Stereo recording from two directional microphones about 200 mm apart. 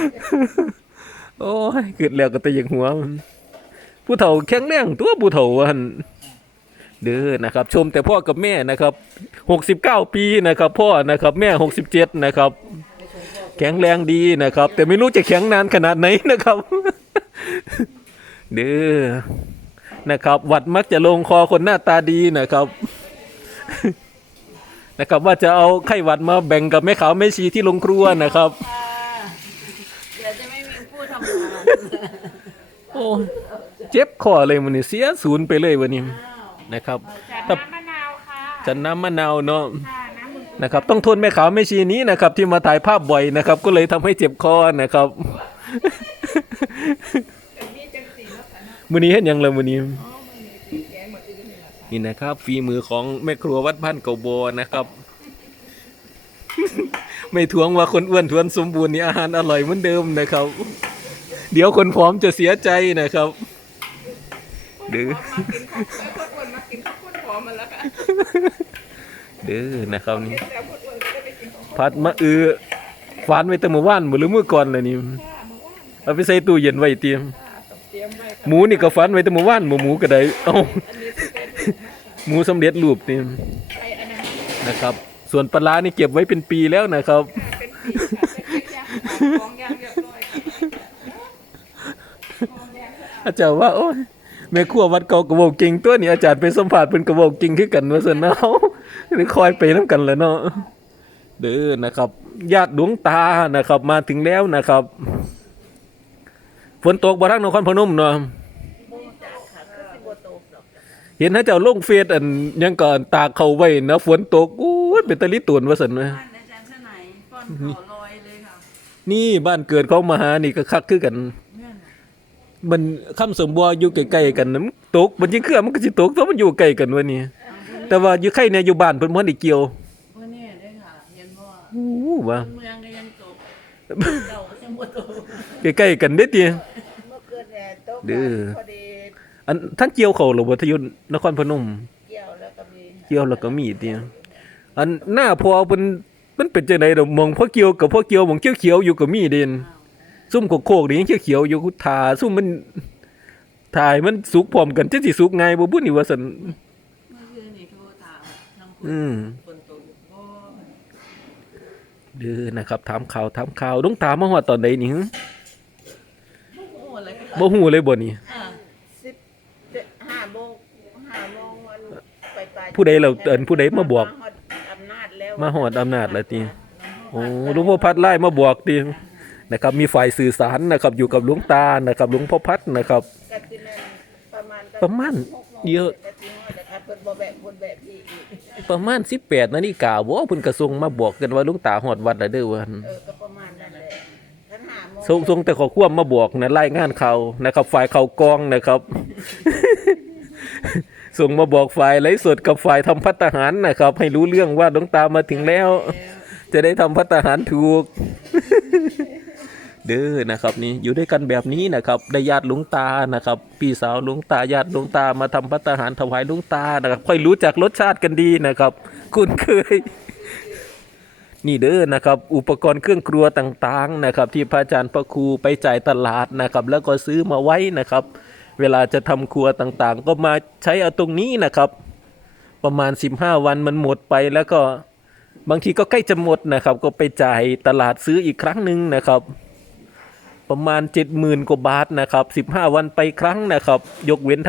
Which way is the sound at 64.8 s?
5° right (ahead or behind).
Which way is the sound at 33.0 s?
35° right (ahead or behind).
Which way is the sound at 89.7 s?
25° right (ahead or behind).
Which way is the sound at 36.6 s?
5° left (ahead or behind).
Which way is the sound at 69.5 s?
5° right (ahead or behind).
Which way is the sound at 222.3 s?
15° left (ahead or behind).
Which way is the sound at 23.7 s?
Centre (ahead or behind).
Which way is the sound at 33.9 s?
10° right (ahead or behind).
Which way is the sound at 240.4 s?
10° left (ahead or behind).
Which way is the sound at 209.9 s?
15° right (ahead or behind).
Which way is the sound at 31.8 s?
20° right (ahead or behind).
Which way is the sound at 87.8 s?
10° right (ahead or behind).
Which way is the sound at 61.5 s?
10° right (ahead or behind).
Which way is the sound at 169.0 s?
15° right (ahead or behind).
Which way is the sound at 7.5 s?
15° left (ahead or behind).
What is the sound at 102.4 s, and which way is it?
Speech, 5° right (ahead or behind).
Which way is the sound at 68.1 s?
10° right (ahead or behind).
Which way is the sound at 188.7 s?
15° left (ahead or behind).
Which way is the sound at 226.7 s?
20° right (ahead or behind).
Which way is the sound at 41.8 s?
10° right (ahead or behind).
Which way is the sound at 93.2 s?
15° right (ahead or behind).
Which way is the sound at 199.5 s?
10° left (ahead or behind).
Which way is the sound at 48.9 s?
5° right (ahead or behind).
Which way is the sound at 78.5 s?
Centre (ahead or behind).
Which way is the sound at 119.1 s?
20° right (ahead or behind).